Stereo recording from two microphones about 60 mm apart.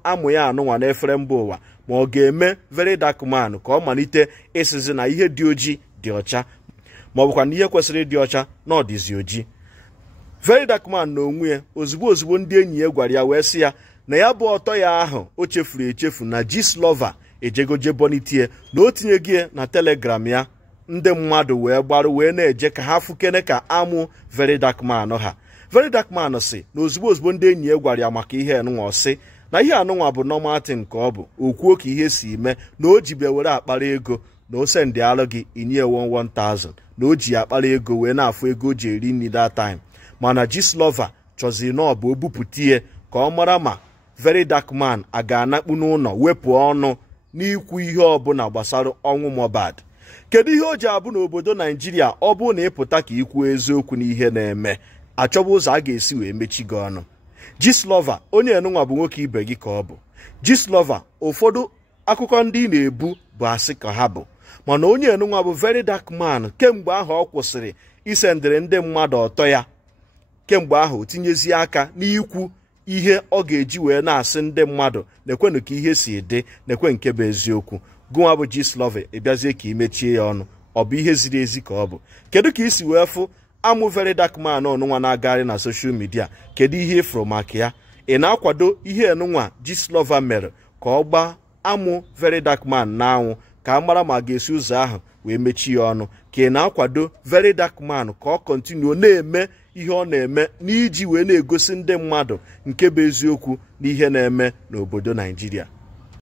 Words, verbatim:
amụ ya anụnwa n'efere mba ụwa ma ọ ga-eme very dark man ka ọ malite ịsịzi na ihe dị ojii dị ọcha ma ọ bụkwa na ihe kwesịrị ịdị ọcha na ọ dịzi ojii. Very dark man na onwe ya ozugbo ozugbo ndị enyi ya gwara ya wee sị ya na ya bụ ọtọ ya ahụ o chefuru echefu na Gistlover ejegoje bonitie na o tinyeghị na Telegram ya. Ndị mmadụ wee gbarụ wee na-eje ka ha fukene ka amụ Very Dark Man ha. Very Dark Man si na ozugbo ozugbo ndị enyi ya gwara ya maka ihe anụnwa si na ihe anụnwa bụ normal thing ka ọ bụ okwuo ka ihe si ime na o ji bịa were akpara ego na o sendị alụ gị inye one thousand na o ji akpara ego wee na-afụ ego o ji eri nri that time mana Gistlover chọziri na ọ bụ o bupụtie ka ọ mara ma Very Dark Man a ga-anakpu n'ụlọ wepụ ọnụ n'ikwu ihe ọbụla gbasara ọnwụ Mohbad. Kedu ihe o ji abụ n'obodo Naijiria ọ bụ na ịpụta ka ikwu eziokwu n'ihe na-eme achọba ụzọ a ga-esi wee mechi gị ọnụ? Gistlover onye enunwa bụ nwoke ibe gị ka ọ bụ. Gistlover ụfọdụ akụkọ ndị na-ebu bụ asị ka ha bụ mana onye enunwa bụ Very Dark Man kemgbe ahụ ọ kwụsịrị isendịrị ndị mmadụ ọtọ ya kemgbe ahụ o tinyezie aka n'ikwu ihe ọ ga-eji wee na-asị ndị mmadụ na-ekwenụ ka ihe si dị na-ekwe nke bụ eziokwu. Gụnwa bụ Gistlover ịbịazie ka imechie ya ọnụ ọ bụ ihe ziri ezi ka ọ bụ? Kedu ka isi wee fụ amụ Very Dark Man ọnụnwa na-agagharị na social media? Kedu ihe ifuru maka ya? Ị na-akwado ihe enunwa Gistlover mere ka ọ gbaa amụ Very Dark Man n'anwụ ka a mara ma a ga-esi ụzọ ahụ wee mechie ya ọnụ, ka ị na-akwado Very Dark Man ka ọ kọntinuo na-eme ihe ọ na-eme n'iji wee na-egosi ndị mmadụ nke bụ eziokwu n'ihe na-eme n'obodo Naijiria?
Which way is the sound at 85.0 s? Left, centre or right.
Left.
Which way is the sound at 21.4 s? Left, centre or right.
Left.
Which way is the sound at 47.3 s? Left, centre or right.
Left.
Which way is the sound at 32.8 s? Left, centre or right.
Left.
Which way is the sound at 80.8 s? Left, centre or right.
Left.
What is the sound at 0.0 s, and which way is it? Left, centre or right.
A man's voice, left.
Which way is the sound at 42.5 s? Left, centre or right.
Left.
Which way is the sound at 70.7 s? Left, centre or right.
Left.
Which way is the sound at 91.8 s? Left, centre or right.
Left.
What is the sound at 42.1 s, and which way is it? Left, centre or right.
A man's voice, left.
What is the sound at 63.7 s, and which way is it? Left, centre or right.
A man's voice, left.